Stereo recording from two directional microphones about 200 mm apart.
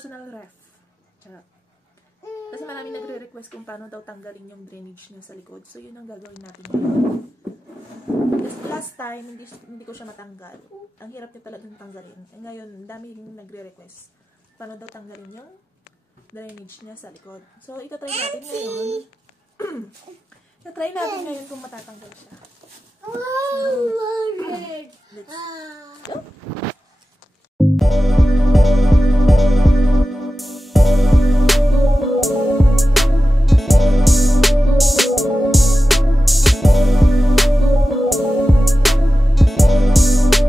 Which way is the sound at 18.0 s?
30° right (ahead or behind).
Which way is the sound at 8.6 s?
10° left (ahead or behind).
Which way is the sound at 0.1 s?
10° left (ahead or behind).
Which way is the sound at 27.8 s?
Centre (ahead or behind).